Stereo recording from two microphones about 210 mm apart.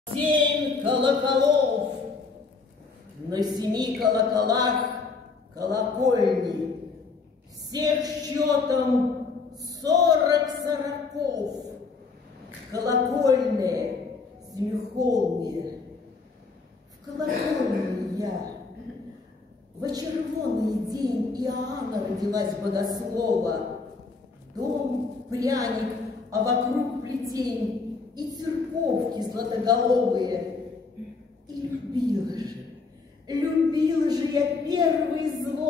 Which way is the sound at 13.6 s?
15° right (ahead or behind).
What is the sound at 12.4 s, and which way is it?
A woman's voice, 15° right (ahead or behind).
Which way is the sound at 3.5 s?
20° right (ahead or behind).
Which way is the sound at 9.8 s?
20° right (ahead or behind).